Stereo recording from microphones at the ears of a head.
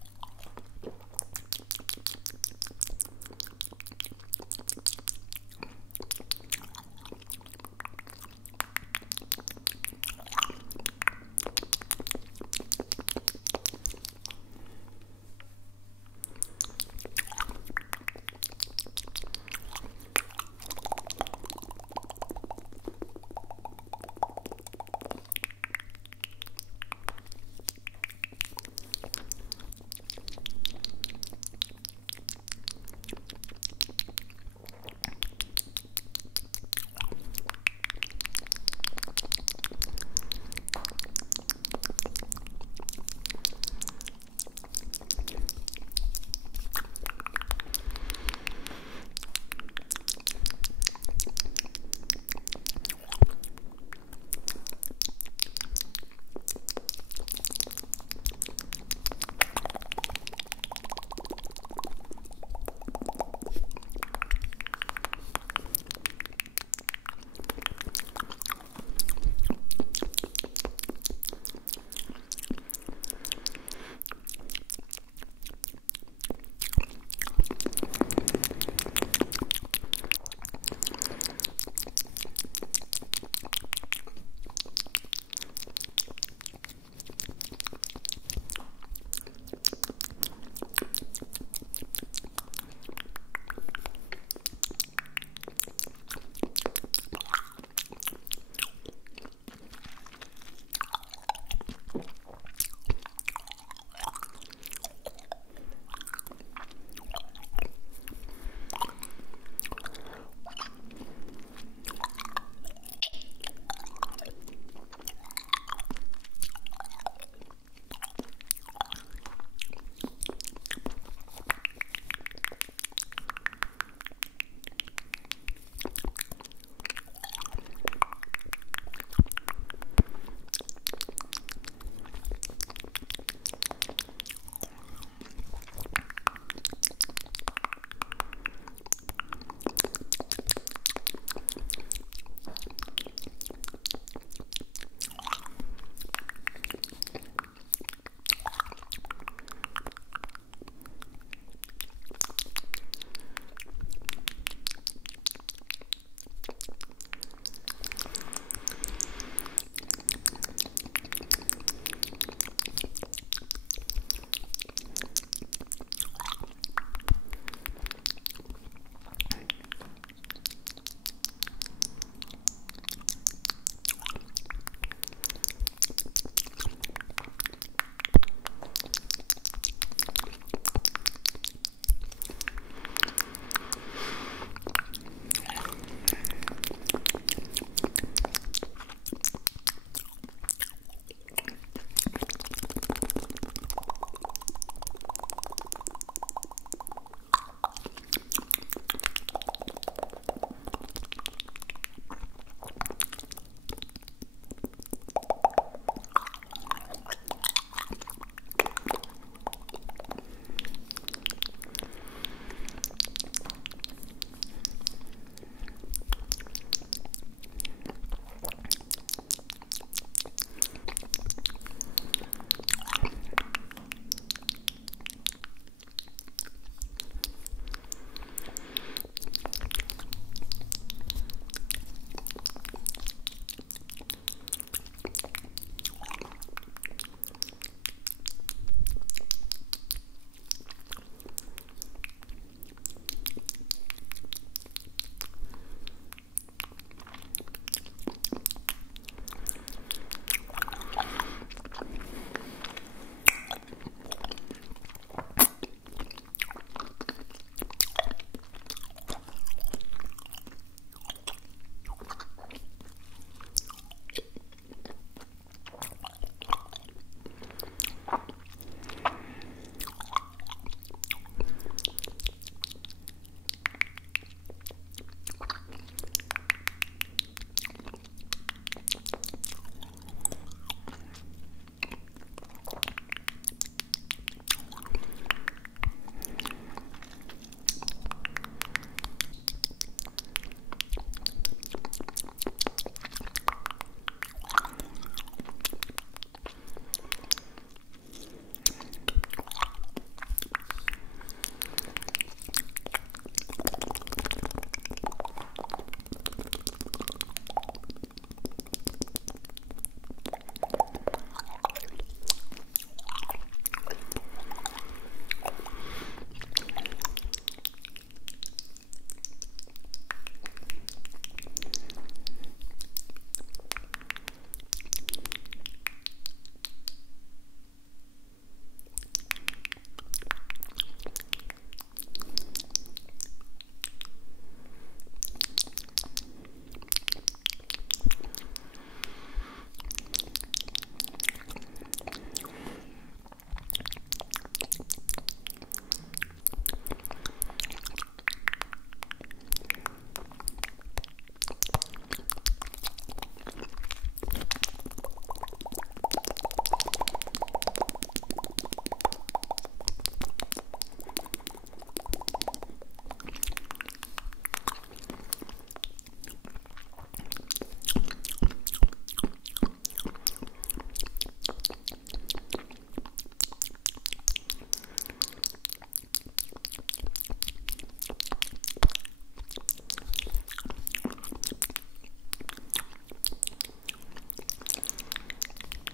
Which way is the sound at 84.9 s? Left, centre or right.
Left.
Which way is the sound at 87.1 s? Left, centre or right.
Left.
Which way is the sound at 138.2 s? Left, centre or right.
Left.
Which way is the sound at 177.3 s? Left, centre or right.
Right.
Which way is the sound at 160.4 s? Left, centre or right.
Left.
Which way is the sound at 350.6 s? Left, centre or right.
Centre.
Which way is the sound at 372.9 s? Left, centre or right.
Right.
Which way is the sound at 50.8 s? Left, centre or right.
Centre.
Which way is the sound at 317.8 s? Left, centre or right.
Left.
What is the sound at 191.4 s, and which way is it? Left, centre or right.
Chewing, left.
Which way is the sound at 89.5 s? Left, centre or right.
Right.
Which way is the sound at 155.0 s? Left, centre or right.
Left.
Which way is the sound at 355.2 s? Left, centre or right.
Left.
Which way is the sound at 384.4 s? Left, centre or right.
Left.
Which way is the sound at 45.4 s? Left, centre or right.
Left.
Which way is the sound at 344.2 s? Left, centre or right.
Centre.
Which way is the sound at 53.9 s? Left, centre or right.
Left.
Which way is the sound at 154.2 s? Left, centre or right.
Centre.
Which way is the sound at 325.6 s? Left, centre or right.
Left.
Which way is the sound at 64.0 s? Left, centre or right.
Left.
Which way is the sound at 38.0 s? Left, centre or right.
Left.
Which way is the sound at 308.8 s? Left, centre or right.
Left.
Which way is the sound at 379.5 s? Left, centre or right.
Centre.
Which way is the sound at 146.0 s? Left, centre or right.
Left.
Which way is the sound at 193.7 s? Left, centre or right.
Right.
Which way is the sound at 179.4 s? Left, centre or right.
Left.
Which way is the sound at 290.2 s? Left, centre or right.
Right.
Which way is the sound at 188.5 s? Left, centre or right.
Left.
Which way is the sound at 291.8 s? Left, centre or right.
Centre.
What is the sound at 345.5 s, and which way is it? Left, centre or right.
Biting, right.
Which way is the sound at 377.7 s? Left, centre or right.
Centre.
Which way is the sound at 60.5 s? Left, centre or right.
Right.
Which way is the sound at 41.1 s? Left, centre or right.
Right.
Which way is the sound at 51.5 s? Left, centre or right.
Right.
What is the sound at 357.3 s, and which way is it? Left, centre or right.
Plop, right.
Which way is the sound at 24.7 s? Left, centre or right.
Left.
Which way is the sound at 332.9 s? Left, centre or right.
Left.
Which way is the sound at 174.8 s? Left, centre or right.
Left.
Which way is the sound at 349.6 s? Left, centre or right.
Left.